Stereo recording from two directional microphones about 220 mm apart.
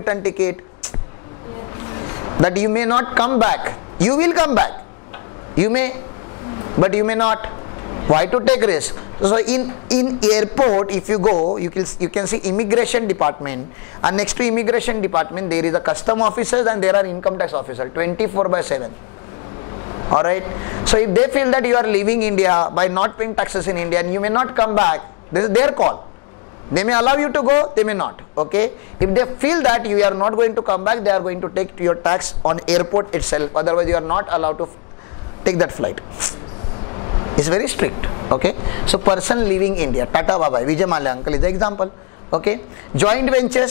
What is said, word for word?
return ticket, that you may not come back. You will come back. You may, but you may not. Why to take risk? So in in airport, if you go, you can you can see immigration department, and next to immigration department there is a custom officers and there are income tax officer, twenty-four by seven. All right. So if they feel that you are leaving India by not paying taxes in India and you may not come back, this is their call. They may allow you to go, they may not. Okay. If they feel that you are not going to come back, they are going to take your tax on airport itself. Otherwise, you are not allowed to take that flight. It's very strict. Okay. So person leaving India, Tata Bye Bye, Vijay Mallya uncle is the example. Okay. Joint ventures.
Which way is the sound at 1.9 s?
20° left (ahead or behind).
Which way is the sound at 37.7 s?
15° left (ahead or behind).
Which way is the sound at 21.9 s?
15° left (ahead or behind).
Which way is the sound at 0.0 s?
15° left (ahead or behind).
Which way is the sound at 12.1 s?
20° left (ahead or behind).